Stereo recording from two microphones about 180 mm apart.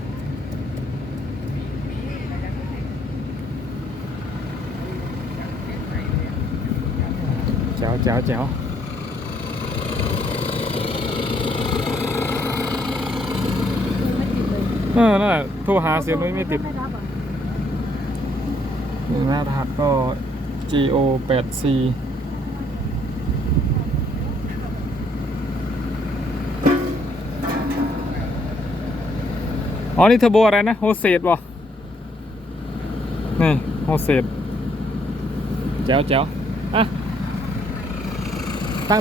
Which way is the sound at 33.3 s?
10° left (ahead or behind).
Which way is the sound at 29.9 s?
5° left (ahead or behind).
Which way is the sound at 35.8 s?
30° right (ahead or behind).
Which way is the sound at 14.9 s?
5° right (ahead or behind).